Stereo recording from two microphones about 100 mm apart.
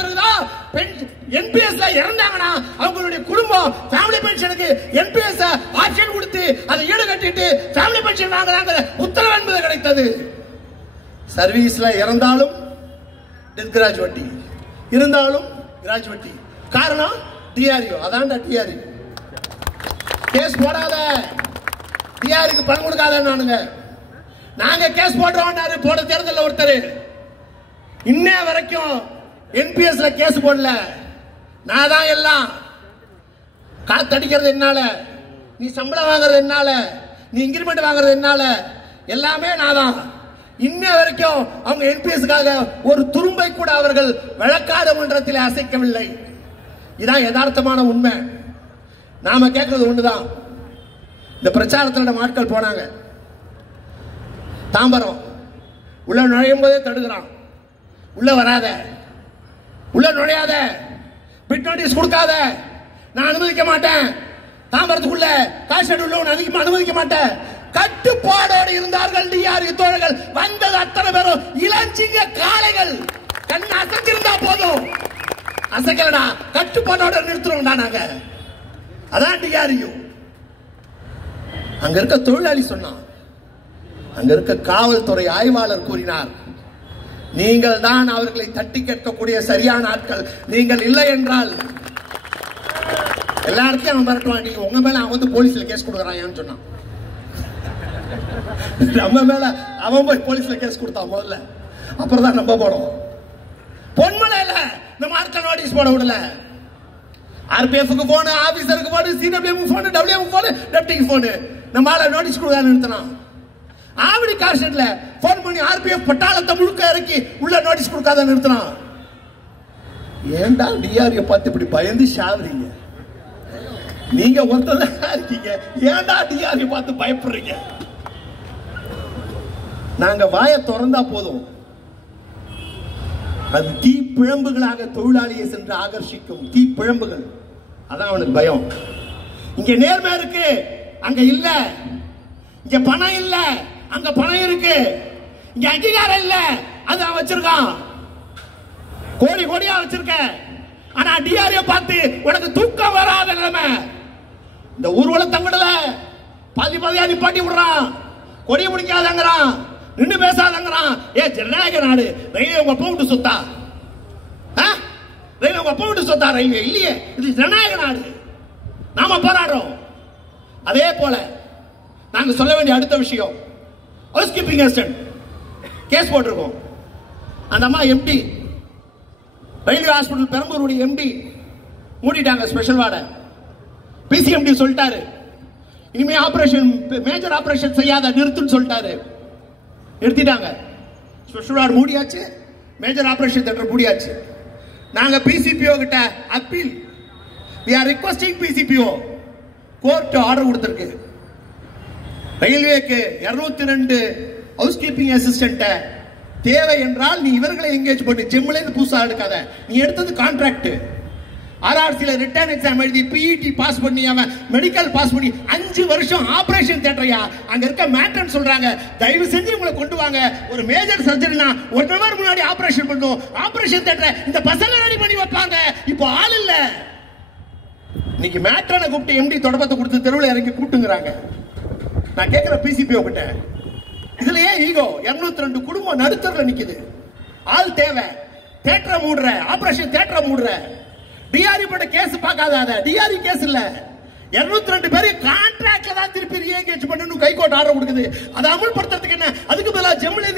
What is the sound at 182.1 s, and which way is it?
A man's voice, 15° right (ahead or behind).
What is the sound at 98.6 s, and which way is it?
A man's voice, 15° right (ahead or behind).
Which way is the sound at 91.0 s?
20° right (ahead or behind).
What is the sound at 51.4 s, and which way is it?
A man's voice, 20° right (ahead or behind).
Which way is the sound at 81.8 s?
20° right (ahead or behind).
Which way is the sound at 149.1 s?
20° right (ahead or behind).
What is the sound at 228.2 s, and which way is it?
A man's voice, 45° right (ahead or behind).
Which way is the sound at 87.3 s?
20° right (ahead or behind).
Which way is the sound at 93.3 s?
20° right (ahead or behind).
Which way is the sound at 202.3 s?
25° right (ahead or behind).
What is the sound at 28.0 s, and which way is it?
A man's voice, 15° right (ahead or behind).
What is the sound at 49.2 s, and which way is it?
A man's voice, 25° right (ahead or behind).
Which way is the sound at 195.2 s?
25° right (ahead or behind).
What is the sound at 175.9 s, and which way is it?
A man's voice, 15° right (ahead or behind).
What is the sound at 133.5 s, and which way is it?
A man's voice, 20° right (ahead or behind).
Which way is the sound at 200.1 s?
25° right (ahead or behind).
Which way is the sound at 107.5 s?
20° right (ahead or behind).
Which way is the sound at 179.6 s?
20° right (ahead or behind).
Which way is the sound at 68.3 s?
25° right (ahead or behind).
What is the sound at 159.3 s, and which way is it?
A man's voice, 10° right (ahead or behind).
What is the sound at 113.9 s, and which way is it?
A man's voice, 20° right (ahead or behind).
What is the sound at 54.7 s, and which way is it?
A man's voice, 30° right (ahead or behind).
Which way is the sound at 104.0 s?
20° right (ahead or behind).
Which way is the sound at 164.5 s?
15° right (ahead or behind).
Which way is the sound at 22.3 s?
15° right (ahead or behind).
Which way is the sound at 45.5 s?
25° right (ahead or behind).